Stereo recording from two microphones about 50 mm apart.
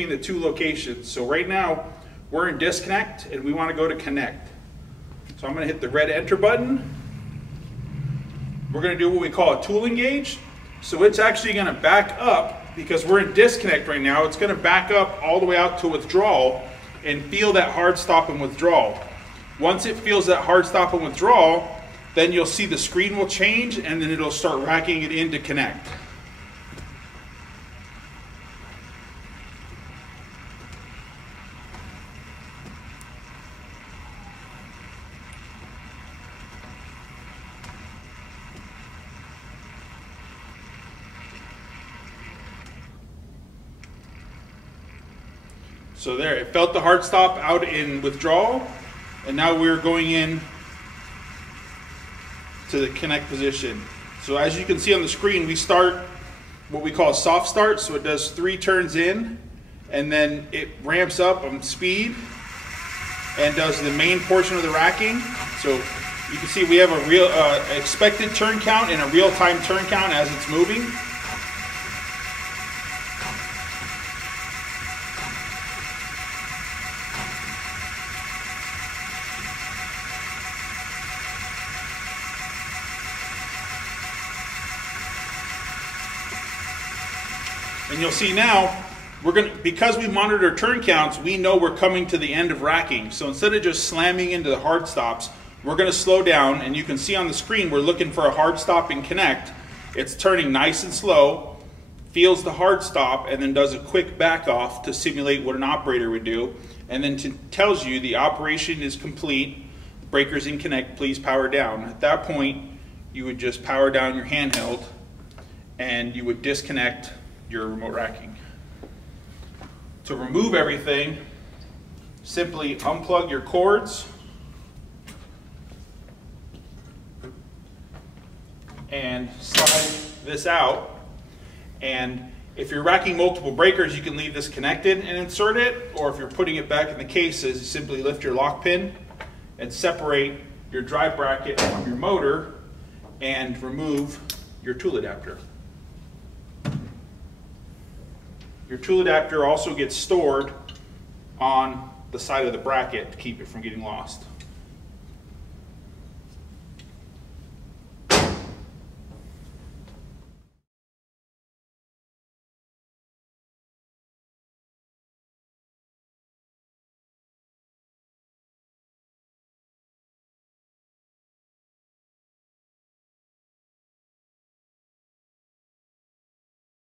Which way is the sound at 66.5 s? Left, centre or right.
Centre.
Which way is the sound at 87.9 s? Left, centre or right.
Centre.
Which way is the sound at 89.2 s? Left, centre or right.
Centre.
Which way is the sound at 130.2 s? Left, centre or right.
Centre.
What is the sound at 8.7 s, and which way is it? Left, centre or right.
A man's voice, centre.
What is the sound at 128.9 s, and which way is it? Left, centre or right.
Speech, centre.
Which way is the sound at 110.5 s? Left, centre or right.
Centre.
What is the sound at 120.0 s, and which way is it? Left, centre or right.
A man's voice, right.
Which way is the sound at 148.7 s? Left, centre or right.
Centre.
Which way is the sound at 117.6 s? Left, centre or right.
Right.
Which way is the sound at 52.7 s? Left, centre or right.
Centre.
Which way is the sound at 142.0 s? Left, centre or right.
Centre.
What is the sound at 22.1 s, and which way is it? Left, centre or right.
Speech, centre.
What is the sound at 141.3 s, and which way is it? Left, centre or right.
Speech, centre.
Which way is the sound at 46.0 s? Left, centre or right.
Centre.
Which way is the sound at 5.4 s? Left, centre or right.
Centre.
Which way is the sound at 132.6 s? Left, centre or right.
Centre.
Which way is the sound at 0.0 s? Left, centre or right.
Centre.